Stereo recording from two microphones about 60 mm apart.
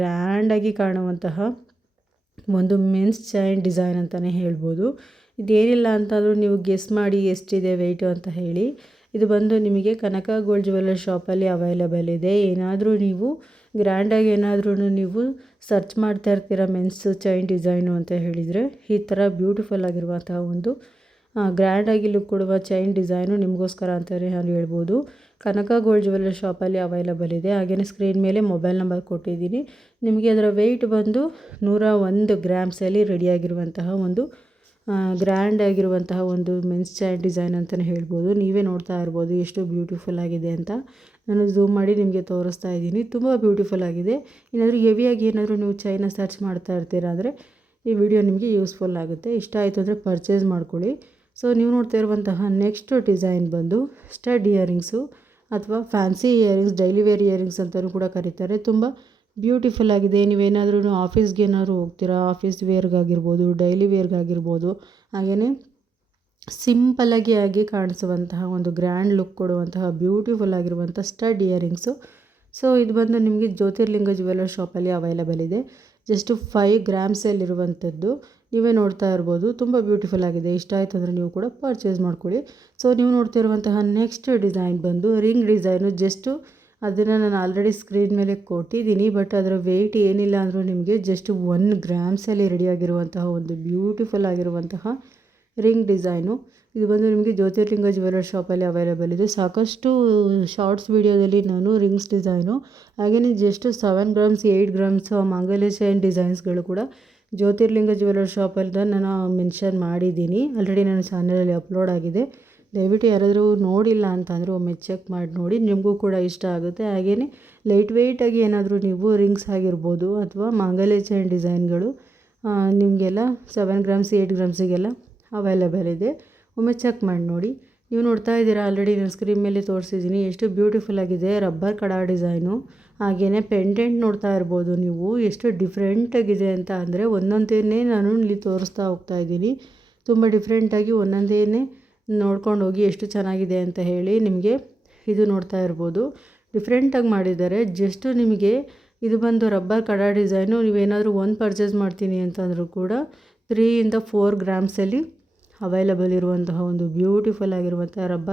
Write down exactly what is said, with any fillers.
ಗ್ರ್ಯಾಂಡಾಗಿ ಕಾಣುವಂತಹ ಒಂದು ಮೆನ್ಸ್ ಚೈನ್ ಡಿಸೈನ್ ಅಂತಲೇ ಹೇಳ್ಬೋದು. ಇದೇನಿಲ್ಲ ಅಂತಾದರೂ ನೀವು ಗೆಸ್ ಮಾಡಿ ಎಷ್ಟಿದೆ ವೆಯ್ಟು ಅಂತ ಹೇಳಿ. ಇದು ಬಂದು ನಿಮಗೆ ಕನಕ ಗೋಲ್ಡ್ ಜ್ಯುವೆಲ್ಲರ್ ಶಾಪಲ್ಲಿ ಅವೈಲೇಬಲ್ ಇದೆ. ಏನಾದರೂ ನೀವು ಗ್ರ್ಯಾಂಡಾಗಿ ಏನಾದ್ರೂ ನೀವು ಸರ್ಚ್ ಮಾಡ್ತಾ ಇರ್ತೀರ ಮೆನ್ಸ್ ಚೈನ್ ಡಿಸೈನು ಅಂತ ಹೇಳಿದರೆ, ಈ ಥರ ಬ್ಯೂಟಿಫುಲ್ ಆಗಿರುವಂತಹ ಒಂದು ಗ್ರ್ಯಾಂಡಾಗಿ ಲುಕ್ ಕೊಡುವ ಚೈನ್ ಡಿಸೈನು ನಿಮಗೋಸ್ಕರ ಅಂತಲೇ ನಾನು ಹೇಳ್ಬೋದು. ಕನಕ ಗೋಲ್ಡ್ ಜ್ಯುವೆಲ್ಲರ್ ಶಾಪಲ್ಲಿ ಅವೈಲೇಬಲ್ ಇದೆ. ಹಾಗೆಯೇ ಸ್ಕ್ರೀನ್ ಮೇಲೆ ಮೊಬೈಲ್ ನಂಬರ್ ಕೊಟ್ಟಿದ್ದೀನಿ. ನಿಮಗೆ ಅದರ ವೆಯ್ಟ್ ಬಂದು ನೂರ ಒಂದು ಗ್ರಾಮ್ಸಲ್ಲಿ ರೆಡಿಯಾಗಿರುವಂತಹ ಒಂದು ಗ್ರ್ಯಾಂಡ್ ಆಗಿರುವಂತಹ ಒಂದು ಮೆನ್ಸ್ ಚೈನ್ ಡಿಸೈನ್ ಅಂತಲೇ ಹೇಳ್ಬೋದು. ನೀವೇ ನೋಡ್ತಾ ಇರ್ಬೋದು ಎಷ್ಟು ಬ್ಯೂಟಿಫುಲ್ ಆಗಿದೆ ಅಂತ. ನಾನು ಝೂಮ್ ಮಾಡಿ ನಿಮಗೆ ತೋರಿಸ್ತಾ ಇದ್ದೀನಿ. ತುಂಬ ಬ್ಯೂಟಿಫುಲ್ ಆಗಿದೆ. ಏನಾದರೂ ಹೆವಿಯಾಗಿ ಏನಾದರೂ ನೀವು ಚೈನ ಸರ್ಚ್ ಮಾಡ್ತಾ ಇರ್ತೀರ ಅಂದರೆ ಈ ವಿಡಿಯೋ ನಿಮಗೆ ಯೂಸ್ಫುಲ್ ಆಗುತ್ತೆ. ಇಷ್ಟ ಆಯಿತು ಅಂದರೆ ಪರ್ಚೇಸ್ ಮಾಡ್ಕೊಳ್ಳಿ. ಸೊ ನೀವು ನೋಡ್ತಾ ಇರುವಂತಹ ನೆಕ್ಸ್ಟ್ ಡಿಸೈನ್ ಬಂದು ಸ್ಟಡ್ ಇಯರಿಂಗ್ಸು ಅಥವಾ fancy earrings, daily wear earrings ಅಂತಲೂ ಕೂಡ ಕರೀತಾರೆ. ತುಂಬ ಬ್ಯೂಟಿಫುಲ್ ಆಗಿದೆ. ನೀವೇನಾದ್ರೂ ಆಫೀಸ್ಗೆ ಏನಾದ್ರು ಹೋಗ್ತೀರಾ, ಆಫೀಸ್ ವೇರ್ಗಾಗಿರ್ಬೋದು, ಡೈಲಿ ವೇರ್ಗಾಗಿರ್ಬೋದು, ಹಾಗೆಯೇ ಸಿಂಪಲ್ಲಾಗಿ ಆಗಿ ಕಾಣಿಸುವಂತಹ ಒಂದು ಗ್ರ್ಯಾಂಡ್ ಲುಕ್ ಕೊಡುವಂತಹ ಬ್ಯೂಟಿಫುಲ್ ಆಗಿರುವಂಥ ಸ್ಟಡ್ ಇಯರಿಂಗ್ಸು. ಸೊ ಇದು ಬಂದು ನಿಮಗೆ ಜ್ಯೋತಿರ್ಲಿಂಗ ಜ್ಯುವೆಲ್ಲರ್ ಶಾಪಲ್ಲಿ ಅವೈಲೇಬಲ್ ಇದೆ. Just five ಗ್ರಾಮ್ಸಲ್ಲಿರುವಂಥದ್ದು. ನೀವೇ ನೋಡ್ತಾ ಇರ್ಬೋದು. ತುಂಬ ಬ್ಯೂಟಿಫುಲ್ ಆಗಿದೆ. ಇಷ್ಟ ಆಯಿತು ಅಂದರೆ ನೀವು ಕೂಡ ಪರ್ಚೇಸ್ ಮಾಡ್ಕೊಳ್ಳಿ. ಸೊ ನೀವು ನೋಡ್ತಿರುವಂತಹ ನೆಕ್ಸ್ಟ್ ಡಿಸೈನ್ ಬಂದು ರಿಂಗ್ ಡಿಸೈನು. ಜಸ್ಟು ಅದನ್ನು ನಾನು ಆಲ್ರೆಡಿ ಸ್ಕ್ರೀನ್ ಮೇಲೆ ಕೊಟ್ಟಿದ್ದೀನಿ. ಬಟ್ ಅದರ ವೆಯ್ಟ್ ಏನಿಲ್ಲ ಅಂದರೂ ನಿಮಗೆ ಜಸ್ಟ್ ಒನ್ ಗ್ರಾಮ್ಸಲ್ಲಿ ರೆಡಿಯಾಗಿರುವಂತಹ ಒಂದು ಬ್ಯೂಟಿಫುಲ್ ಆಗಿರುವಂತಹ ರಿಂಗ್ ಡಿಸೈನು. ಇದು ಬಂದು ನಿಮಗೆ ಜ್ಯೋತಿರ್ಲಿಂಗ ಜ್ಯುವೆಲ್ಲರ್ ಶಾಪಲ್ಲಿ ಅವೈಲೇಬಲ್ ಇದೆ. ಸಾಕಷ್ಟು ಶಾರ್ಟ್ಸ್ ವೀಡಿಯೋದಲ್ಲಿ ನಾನು ರಿಂಗ್ಸ್ ಡಿಸೈನು ಹಾಗೆಯೇ just seven grams eight grams ಮಾಂಗಲ್ಯ ಚೈನ್ ಡಿಸೈನ್ಸ್ಗಳು ಕೂಡ ಜ್ಯೋತಿರ್ಲಿಂಗ ಜ್ಯುವೆಲ್ಲರ್ ಶಾಪಲ್ಲಿ ನಾನು ಮೆನ್ಷನ್ ಮಾಡಿದ್ದೀನಿ. ಆಲ್ರೆಡಿ ನನ್ನ ಚಾನಲಲ್ಲಿ ಅಪ್ಲೋಡ್ ಆಗಿದೆ. ದಯವಿಟ್ಟು ಯಾರಾದರೂ ನೋಡಿಲ್ಲ ಅಂತಂದರೆ ಒಮ್ಮೆ ಚೆಕ್ ಮಾಡಿ ನೋಡಿ, ನಿಮಗೂ ಕೂಡ ಇಷ್ಟ ಆಗುತ್ತೆ. ಹಾಗೆಯೇ ಲೈಟ್ ವೆಯ್ಟಾಗಿ ಏನಾದರೂ ನೀವು ರಿಂಗ್ಸ್ ಆಗಿರ್ಬೋದು ಅಥವಾ ಮಾಂಗಲ್ಯ ಚೈನ್ ಡಿಸೈನ್ಗಳು ನಿಮಗೆಲ್ಲ ಸೆವೆನ್ ಗ್ರಾಮ್ಸ್ ಏಯ್ಟ್ ಗ್ರಾಮ್ಸಿಗೆಲ್ಲ ಅವೈಲೇಬಲ್ ಇದೆ. ಒಮ್ಮೆ ಚೆಕ್ ಮಾಡಿ ನೋಡಿ. ನೀವು ನೋಡ್ತಾ ಇದ್ದೀರಾ, ಆಲ್ರೆಡಿ ನಾನು ಸ್ಕ್ರೀನ್ ಮೇಲೆ ತೋರಿಸಿದ್ದೀನಿ ಎಷ್ಟು ಬ್ಯೂಟಿಫುಲ್ ಆಗಿದೆ. ರಬ್ಬರ್ ಕಡಾ ಡಿಸೈನು, ಹಾಗೆಯೇ ಪೆಂಡೆಂಟ್ ನೋಡ್ತಾ ಇರ್ಬೋದು ನೀವು ಎಷ್ಟು ಡಿಫ್ರೆಂಟಾಗಿದೆ ಅಂತ. ಅಂದರೆ ಒಂದೊಂದೇ ನಾನು ಇಲ್ಲಿ ತೋರಿಸ್ತಾ ಹೋಗ್ತಾ ಇದ್ದೀನಿ. ತುಂಬ ಡಿಫ್ರೆಂಟಾಗಿ ಒಂದೊಂದೇ ನೋಡ್ಕೊಂಡು ಹೋಗಿ ಎಷ್ಟು ಚೆನ್ನಾಗಿದೆ ಅಂತ ಹೇಳಿ. ನಿಮಗೆ ಇದು ನೋಡ್ತಾ ಇರ್ಬೋದು, ಡಿಫ್ರೆಂಟಾಗಿ ಮಾಡಿದ್ದಾರೆ. ಜಸ್ಟು ನಿಮಗೆ ಇದು ಬಂದು ರಬ್ಬರ್ ಕಡಾ ಡಿಸೈನು. ನೀವೇನಾದರೂ ಒಂದು ಪರ್ಚೇಸ್ ಮಾಡ್ತೀನಿ ಅಂತಂದರೂ ಕೂಡ ತ್ರೀಯಿಂದ ಫೋರ್ ಗ್ರಾಮ್ಸಲ್ಲಿ ಅವೈಲೇಬಲ್ ಇರುವಂತಹ ಒಂದು ಬ್ಯೂಟಿಫುಲ್ ಆಗಿರುವಂಥ ರಬ್ಬರ್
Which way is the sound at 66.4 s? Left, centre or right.
Right.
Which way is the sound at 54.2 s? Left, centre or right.
Right.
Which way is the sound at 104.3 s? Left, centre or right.
Right.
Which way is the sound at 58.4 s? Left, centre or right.
Right.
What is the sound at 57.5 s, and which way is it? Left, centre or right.
Speech, right.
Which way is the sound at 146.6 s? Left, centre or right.
Right.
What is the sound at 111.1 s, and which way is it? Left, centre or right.
Speech, right.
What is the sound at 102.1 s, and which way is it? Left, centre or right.
Speech, right.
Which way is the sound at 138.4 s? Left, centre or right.
Right.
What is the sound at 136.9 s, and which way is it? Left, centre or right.
A woman's voice, right.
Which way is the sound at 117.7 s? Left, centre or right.
Right.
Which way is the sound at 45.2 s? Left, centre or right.
Right.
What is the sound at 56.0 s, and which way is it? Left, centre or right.
A woman's voice, right.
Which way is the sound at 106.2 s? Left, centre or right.
Right.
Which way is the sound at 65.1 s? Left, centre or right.
Right.